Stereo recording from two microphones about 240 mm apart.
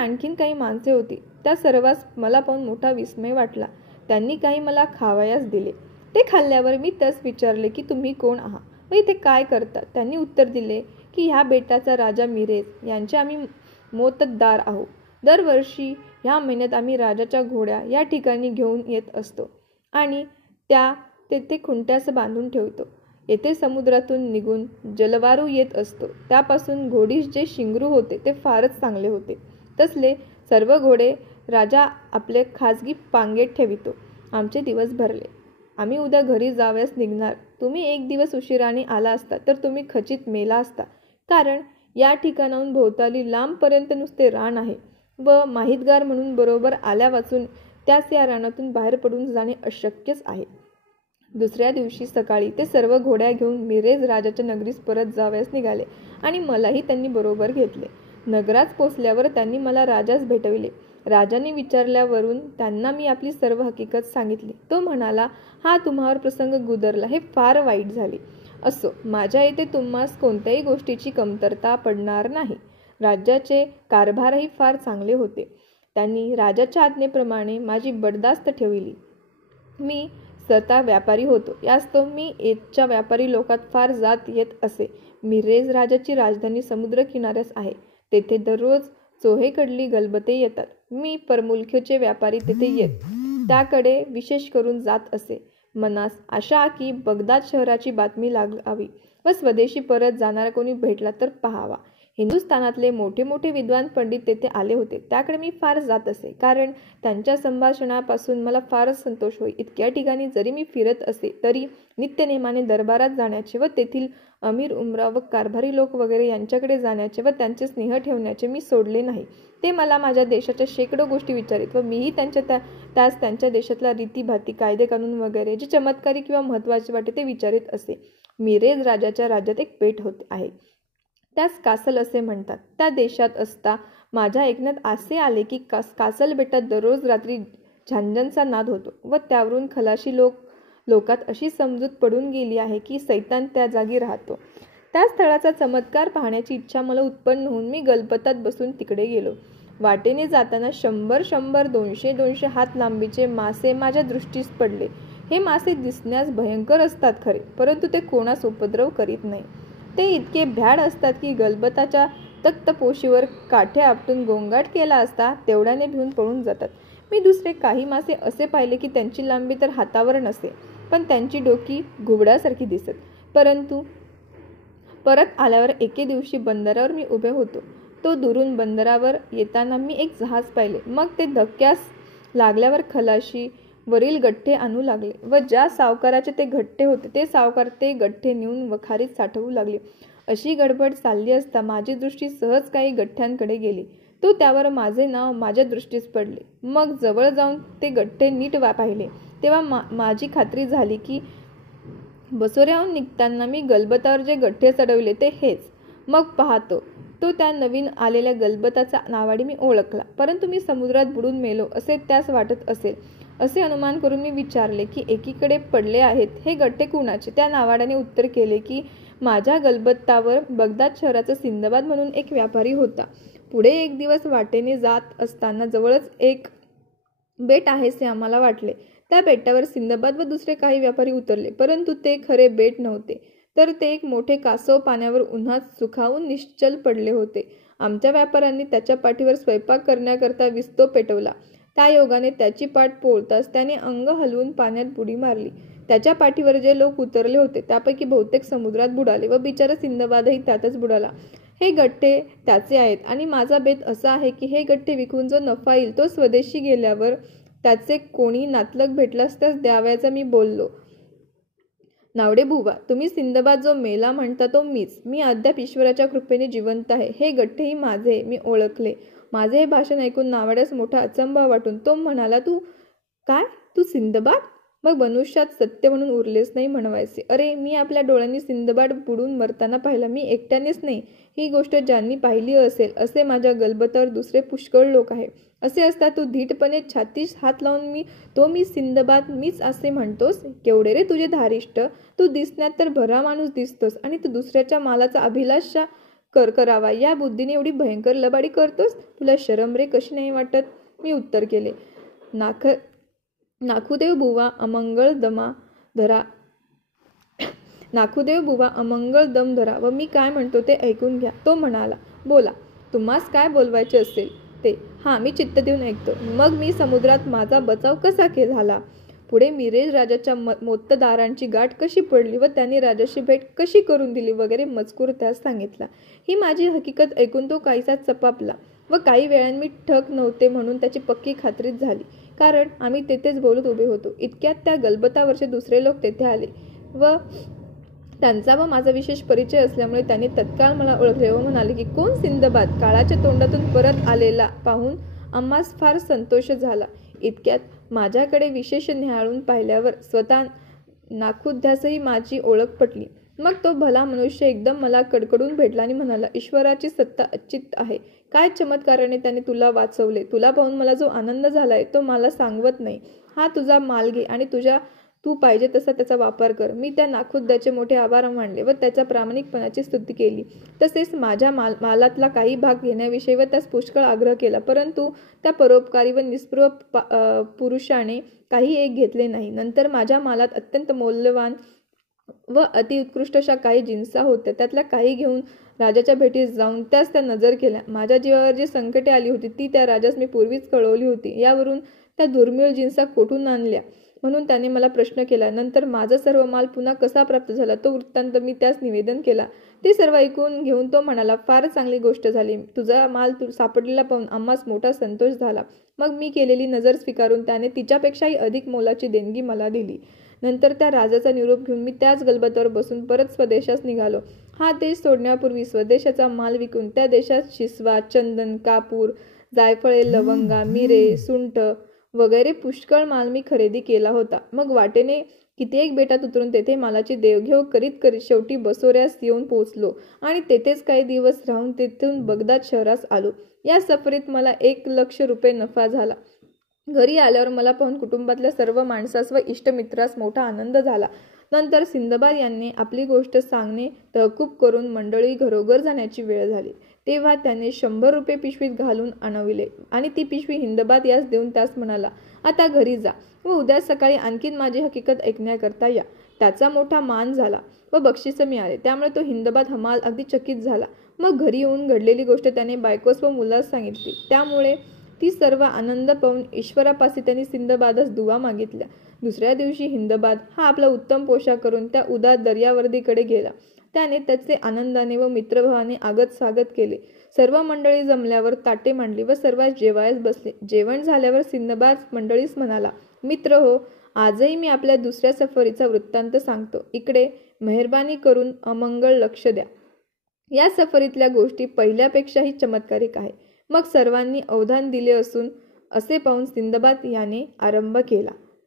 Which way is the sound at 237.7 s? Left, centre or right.
Right.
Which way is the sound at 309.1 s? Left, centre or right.
Right.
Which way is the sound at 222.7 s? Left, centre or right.
Right.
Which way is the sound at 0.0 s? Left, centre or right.
Centre.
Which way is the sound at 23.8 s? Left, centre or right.
Right.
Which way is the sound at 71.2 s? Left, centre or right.
Right.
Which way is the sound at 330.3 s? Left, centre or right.
Right.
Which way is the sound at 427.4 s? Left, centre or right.
Right.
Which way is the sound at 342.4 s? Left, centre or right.
Right.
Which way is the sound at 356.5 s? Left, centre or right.
Right.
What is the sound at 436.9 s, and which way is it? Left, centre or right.
A woman's voice, right.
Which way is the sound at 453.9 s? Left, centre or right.
Right.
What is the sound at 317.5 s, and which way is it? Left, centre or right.
A woman's voice, right.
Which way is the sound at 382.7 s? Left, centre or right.
Right.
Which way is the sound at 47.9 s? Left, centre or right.
Centre.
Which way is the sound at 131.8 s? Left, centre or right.
Centre.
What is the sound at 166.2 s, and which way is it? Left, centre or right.
A woman's voice, centre.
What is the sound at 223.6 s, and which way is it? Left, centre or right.
A woman's voice, right.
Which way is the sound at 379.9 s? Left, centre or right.
Right.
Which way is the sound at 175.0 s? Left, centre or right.
Right.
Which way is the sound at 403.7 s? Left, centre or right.
Right.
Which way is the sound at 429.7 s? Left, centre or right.
Right.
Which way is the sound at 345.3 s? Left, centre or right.
Right.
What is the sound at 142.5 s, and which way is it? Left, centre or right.
A woman's voice, centre.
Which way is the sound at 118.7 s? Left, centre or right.
Centre.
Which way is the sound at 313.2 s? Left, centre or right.
Right.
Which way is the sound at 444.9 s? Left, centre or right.
Right.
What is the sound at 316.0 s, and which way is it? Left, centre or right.
A woman's voice, right.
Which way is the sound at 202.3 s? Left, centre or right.
Centre.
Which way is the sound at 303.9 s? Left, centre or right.
Right.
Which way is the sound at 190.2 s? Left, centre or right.
Centre.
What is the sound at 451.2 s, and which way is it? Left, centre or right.
A woman's voice, right.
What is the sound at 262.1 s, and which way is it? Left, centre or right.
A woman's voice, right.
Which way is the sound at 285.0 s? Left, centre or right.
Right.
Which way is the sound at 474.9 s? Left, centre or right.
Right.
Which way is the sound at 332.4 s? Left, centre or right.
Right.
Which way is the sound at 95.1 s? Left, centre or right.
Centre.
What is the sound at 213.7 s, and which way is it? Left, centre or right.
A woman's voice, right.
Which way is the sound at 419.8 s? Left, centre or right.
Right.